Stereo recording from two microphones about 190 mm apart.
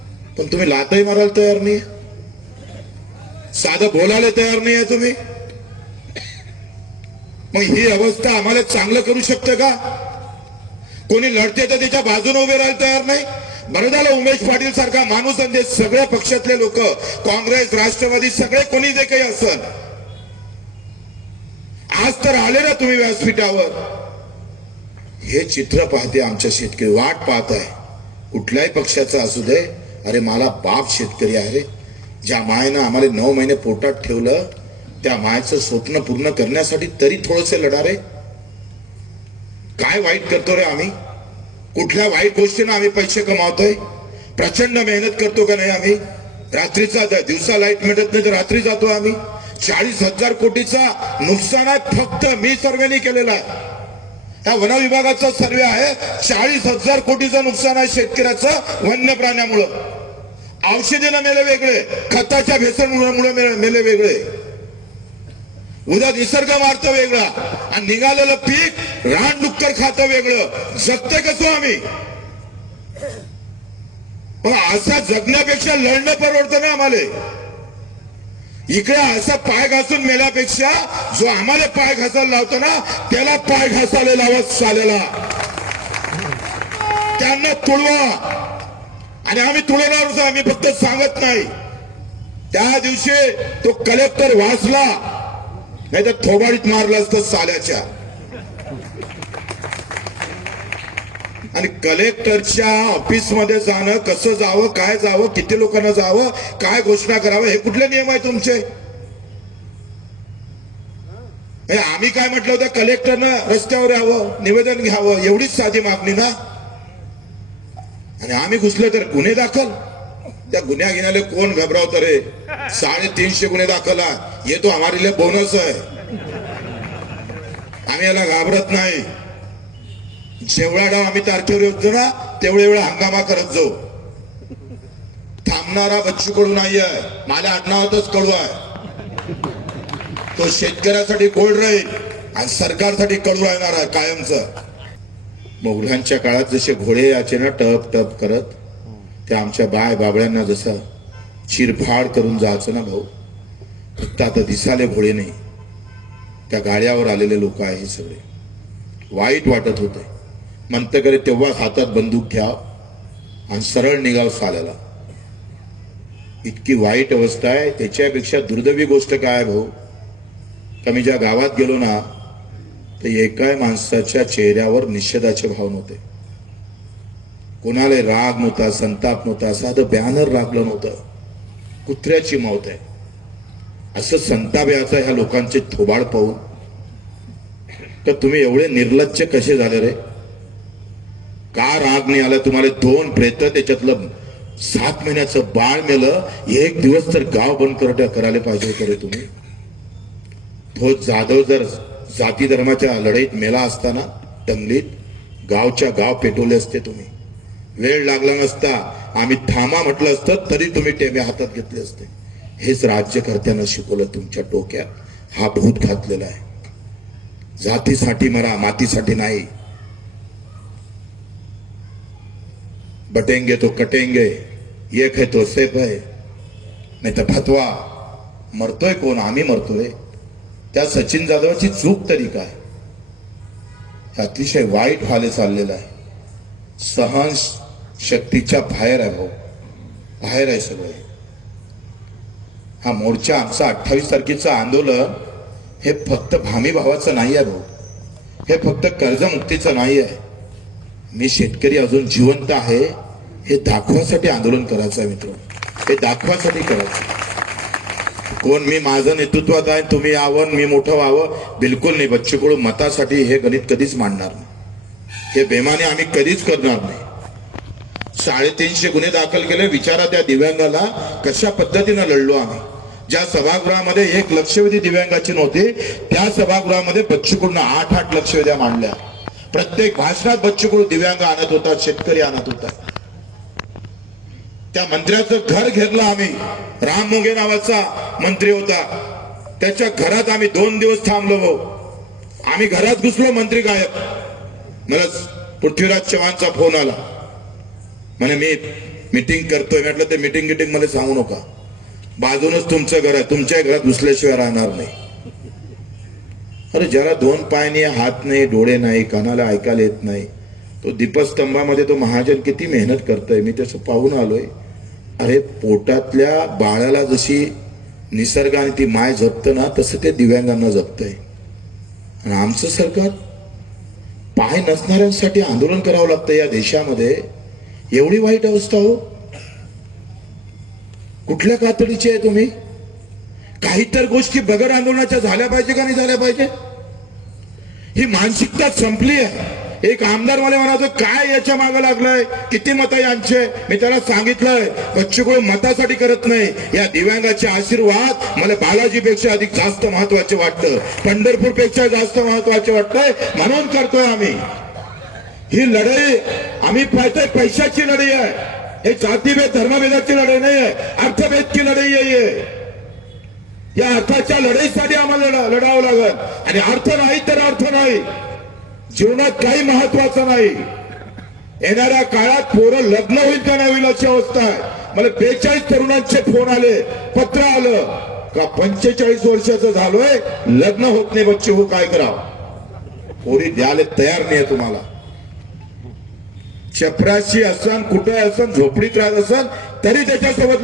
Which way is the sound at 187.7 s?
60° right (ahead or behind).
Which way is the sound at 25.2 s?
60° right (ahead or behind).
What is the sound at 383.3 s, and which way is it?
Speech, 55° right (ahead or behind).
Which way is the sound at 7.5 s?
65° right (ahead or behind).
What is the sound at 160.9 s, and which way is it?
A man's voice, 60° right (ahead or behind).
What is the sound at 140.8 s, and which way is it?
Speech, 60° right (ahead or behind).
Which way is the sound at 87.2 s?
60° right (ahead or behind).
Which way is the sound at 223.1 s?
60° right (ahead or behind).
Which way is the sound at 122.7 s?
60° right (ahead or behind).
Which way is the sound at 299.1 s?
60° right (ahead or behind).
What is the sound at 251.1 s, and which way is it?
A man's voice, 60° right (ahead or behind).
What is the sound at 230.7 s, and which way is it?
A man's voice, 60° right (ahead or behind).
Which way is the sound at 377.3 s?
60° right (ahead or behind).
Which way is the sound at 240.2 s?
60° right (ahead or behind).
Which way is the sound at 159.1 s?
60° right (ahead or behind).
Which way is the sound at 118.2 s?
60° right (ahead or behind).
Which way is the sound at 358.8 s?
55° right (ahead or behind).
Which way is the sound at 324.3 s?
60° right (ahead or behind).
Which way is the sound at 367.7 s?
60° right (ahead or behind).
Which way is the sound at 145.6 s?
60° right (ahead or behind).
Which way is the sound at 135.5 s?
60° right (ahead or behind).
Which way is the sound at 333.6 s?
60° right (ahead or behind).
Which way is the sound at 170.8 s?
60° right (ahead or behind).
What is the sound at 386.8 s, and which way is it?
Speech, 65° right (ahead or behind).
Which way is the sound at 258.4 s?
60° right (ahead or behind).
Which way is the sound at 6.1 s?
60° right (ahead or behind).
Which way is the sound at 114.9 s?
60° right (ahead or behind).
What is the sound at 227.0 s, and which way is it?
A man's voice, 60° right (ahead or behind).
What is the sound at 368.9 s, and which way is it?
Speech, 60° right (ahead or behind).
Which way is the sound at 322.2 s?
60° right (ahead or behind).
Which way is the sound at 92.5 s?
60° right (ahead or behind).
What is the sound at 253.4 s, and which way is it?
A man's voice, 60° right (ahead or behind).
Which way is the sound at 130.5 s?
60° right (ahead or behind).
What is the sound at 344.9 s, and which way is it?
A man's voice, 60° right (ahead or behind).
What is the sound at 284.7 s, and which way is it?
A man's voice, 65° right (ahead or behind).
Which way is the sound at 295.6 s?
60° right (ahead or behind).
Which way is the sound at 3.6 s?
60° right (ahead or behind).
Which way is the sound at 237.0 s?
60° right (ahead or behind).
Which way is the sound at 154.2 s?
60° right (ahead or behind).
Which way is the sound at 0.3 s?
60° right (ahead or behind).